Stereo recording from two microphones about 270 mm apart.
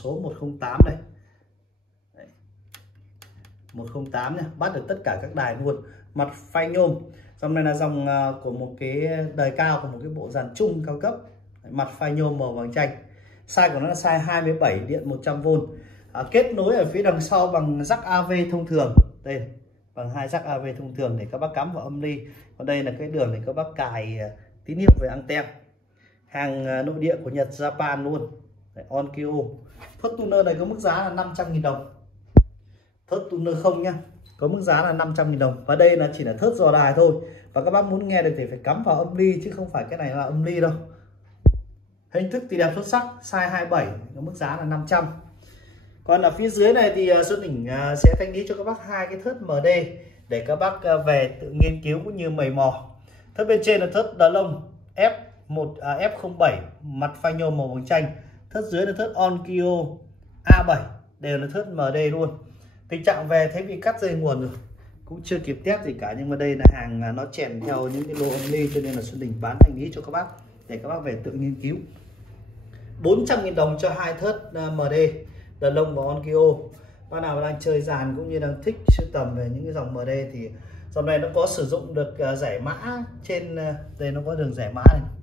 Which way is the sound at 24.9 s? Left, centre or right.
Centre.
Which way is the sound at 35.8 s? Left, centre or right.
Left.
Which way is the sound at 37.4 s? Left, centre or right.
Left.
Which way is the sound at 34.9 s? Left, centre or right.
Centre.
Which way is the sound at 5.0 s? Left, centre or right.
Left.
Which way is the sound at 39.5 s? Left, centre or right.
Left.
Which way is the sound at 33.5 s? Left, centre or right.
Left.